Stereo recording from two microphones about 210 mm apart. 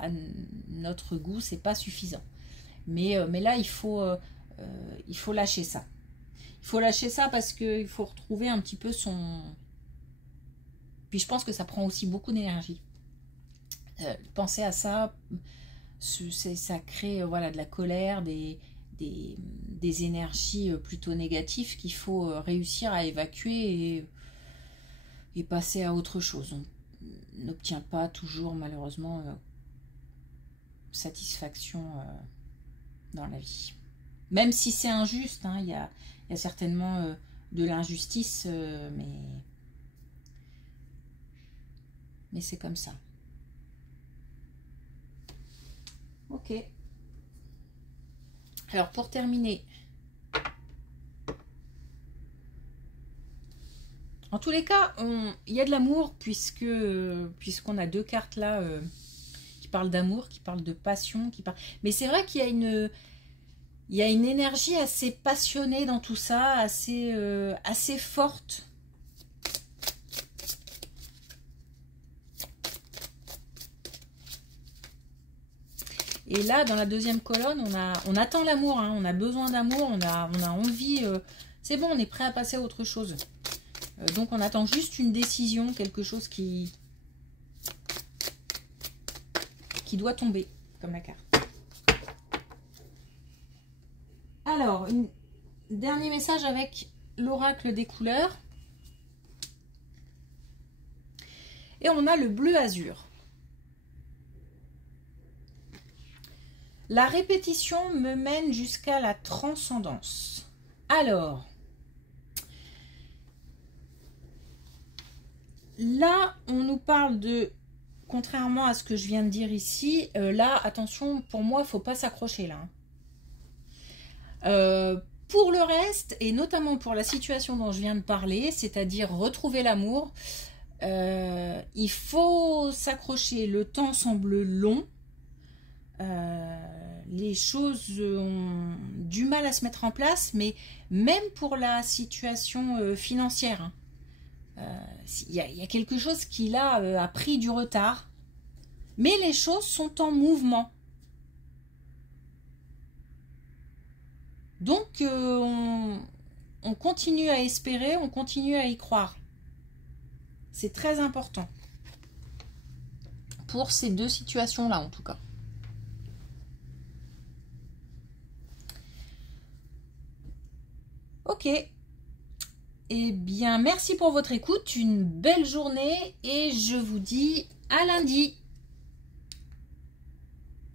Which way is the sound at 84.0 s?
30° right (ahead or behind).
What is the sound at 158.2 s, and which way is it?
Speech, 35° right (ahead or behind).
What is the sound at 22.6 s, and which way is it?
A woman's voice, 30° right (ahead or behind).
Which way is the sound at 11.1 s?
30° right (ahead or behind).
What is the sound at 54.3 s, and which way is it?
Speech, 30° right (ahead or behind).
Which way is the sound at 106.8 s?
35° right (ahead or behind).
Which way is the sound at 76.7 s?
30° right (ahead or behind).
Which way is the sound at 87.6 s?
15° right (ahead or behind).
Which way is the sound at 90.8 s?
30° right (ahead or behind).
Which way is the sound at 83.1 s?
15° right (ahead or behind).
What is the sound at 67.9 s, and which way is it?
Speech, 30° right (ahead or behind).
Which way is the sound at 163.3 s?
20° right (ahead or behind).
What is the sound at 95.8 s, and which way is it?
A woman's voice, 25° right (ahead or behind).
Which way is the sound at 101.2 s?
35° right (ahead or behind).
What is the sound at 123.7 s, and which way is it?
Speech, 35° right (ahead or behind).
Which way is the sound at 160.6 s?
30° right (ahead or behind).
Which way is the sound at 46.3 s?
30° right (ahead or behind).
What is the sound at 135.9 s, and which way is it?
Speech, 35° right (ahead or behind).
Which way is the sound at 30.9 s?
30° right (ahead or behind).